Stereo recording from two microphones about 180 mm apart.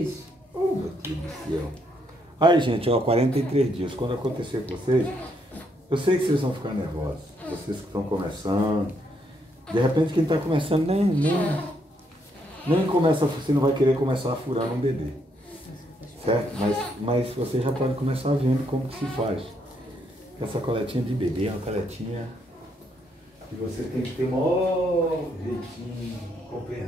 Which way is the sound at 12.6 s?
25° right (ahead or behind).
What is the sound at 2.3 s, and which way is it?
A man's voice, 25° right (ahead or behind).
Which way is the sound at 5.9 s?
25° right (ahead or behind).